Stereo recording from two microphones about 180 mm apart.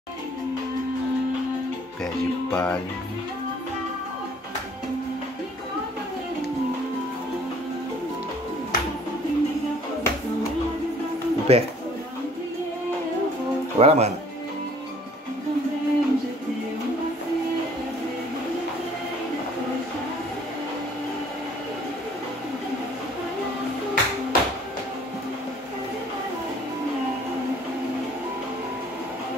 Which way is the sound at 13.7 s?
35° right (ahead or behind).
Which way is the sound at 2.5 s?
5° left (ahead or behind).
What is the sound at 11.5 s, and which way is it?
Speech, 35° right (ahead or behind).